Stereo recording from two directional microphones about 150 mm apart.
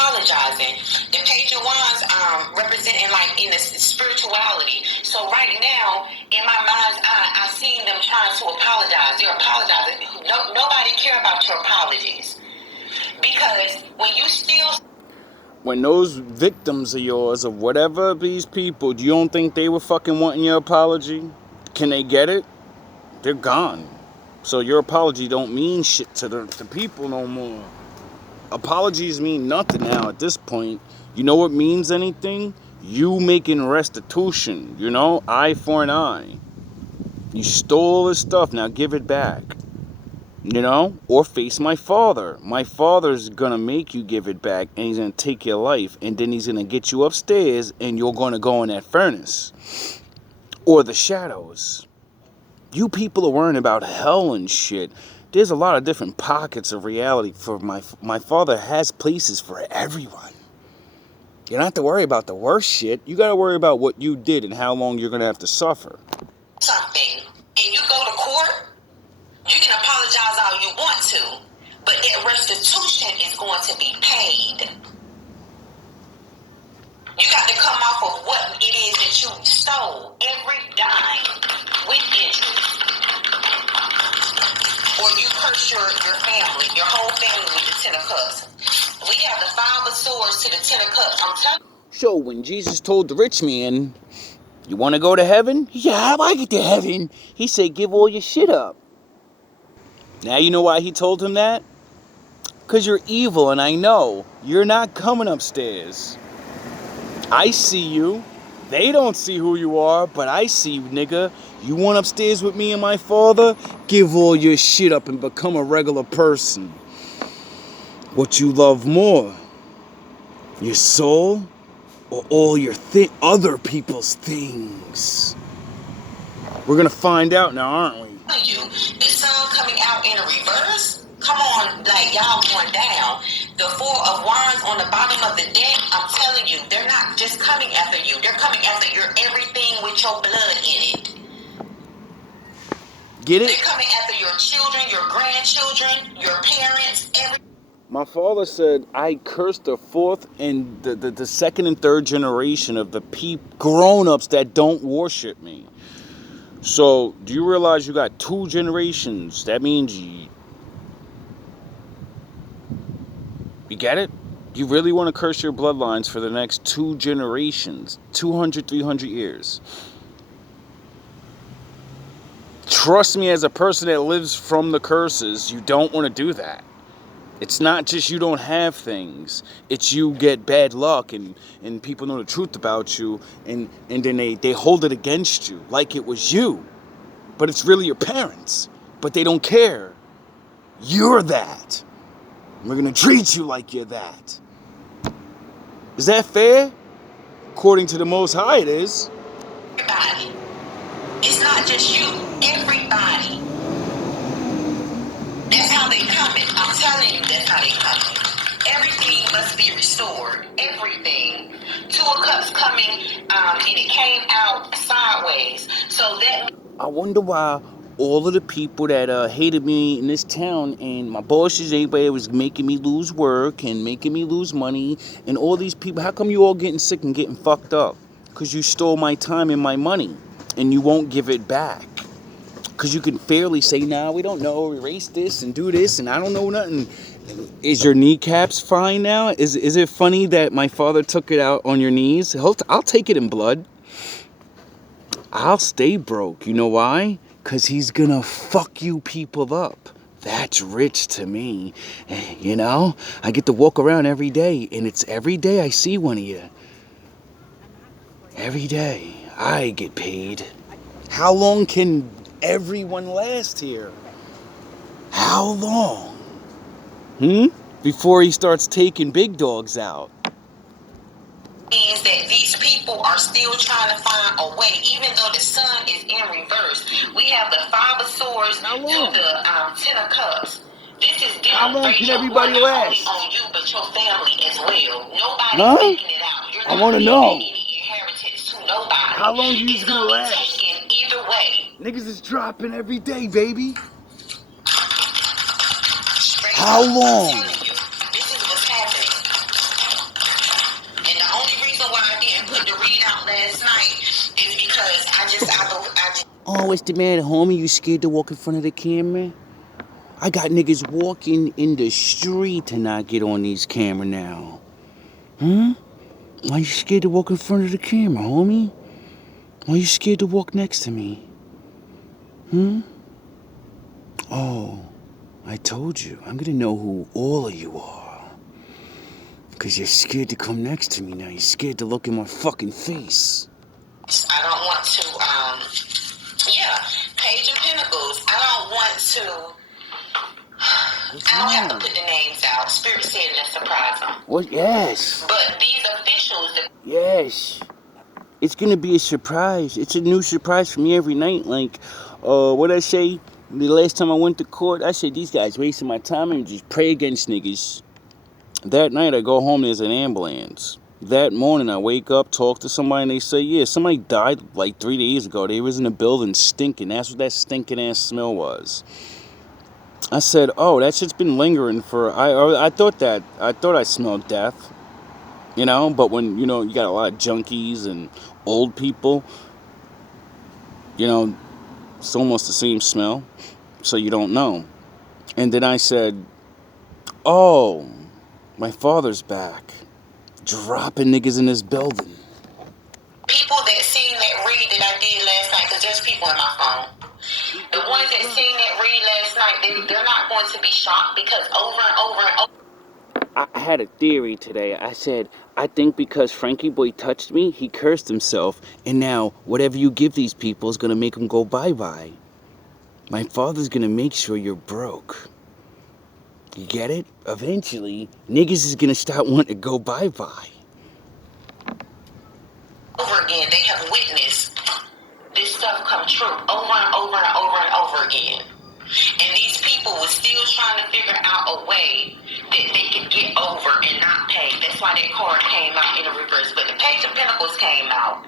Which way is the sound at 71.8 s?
40° right (ahead or behind).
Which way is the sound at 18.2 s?
20° right (ahead or behind).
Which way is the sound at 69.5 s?
40° right (ahead or behind).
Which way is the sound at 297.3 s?
45° right (ahead or behind).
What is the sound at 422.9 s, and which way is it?
Telephone, 40° right (ahead or behind).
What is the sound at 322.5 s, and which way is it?
Speech, 20° left (ahead or behind).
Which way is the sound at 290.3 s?
40° right (ahead or behind).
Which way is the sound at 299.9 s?
40° right (ahead or behind).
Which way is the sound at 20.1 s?
15° left (ahead or behind).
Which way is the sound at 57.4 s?
20° left (ahead or behind).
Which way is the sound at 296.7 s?
40° right (ahead or behind).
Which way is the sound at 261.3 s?
20° left (ahead or behind).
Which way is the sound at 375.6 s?
20° left (ahead or behind).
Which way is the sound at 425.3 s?
40° right (ahead or behind).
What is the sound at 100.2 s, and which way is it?
Speech, 20° right (ahead or behind).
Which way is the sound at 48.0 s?
15° left (ahead or behind).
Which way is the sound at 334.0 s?
40° right (ahead or behind).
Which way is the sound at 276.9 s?
40° right (ahead or behind).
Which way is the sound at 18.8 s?
30° left (ahead or behind).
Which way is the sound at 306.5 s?
20° left (ahead or behind).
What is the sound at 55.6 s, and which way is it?
Speech, 20° right (ahead or behind).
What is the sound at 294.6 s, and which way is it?
Rattle, 40° right (ahead or behind).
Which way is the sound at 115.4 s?
30° left (ahead or behind).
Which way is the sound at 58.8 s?
15° right (ahead or behind).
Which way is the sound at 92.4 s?
40° right (ahead or behind).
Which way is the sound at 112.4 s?
20° left (ahead or behind).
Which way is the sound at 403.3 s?
20° left (ahead or behind).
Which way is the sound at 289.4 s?
40° right (ahead or behind).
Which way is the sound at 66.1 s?
45° right (ahead or behind).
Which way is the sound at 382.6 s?
15° left (ahead or behind).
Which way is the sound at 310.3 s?
20° left (ahead or behind).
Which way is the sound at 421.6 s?
35° right (ahead or behind).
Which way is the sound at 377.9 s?
15° left (ahead or behind).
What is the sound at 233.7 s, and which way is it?
Speech, 35° left (ahead or behind).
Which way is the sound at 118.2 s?
5° left (ahead or behind).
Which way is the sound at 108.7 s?
15° right (ahead or behind).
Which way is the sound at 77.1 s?
40° right (ahead or behind).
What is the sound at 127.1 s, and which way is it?
Speech, 30° left (ahead or behind).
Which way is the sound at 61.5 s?
25° left (ahead or behind).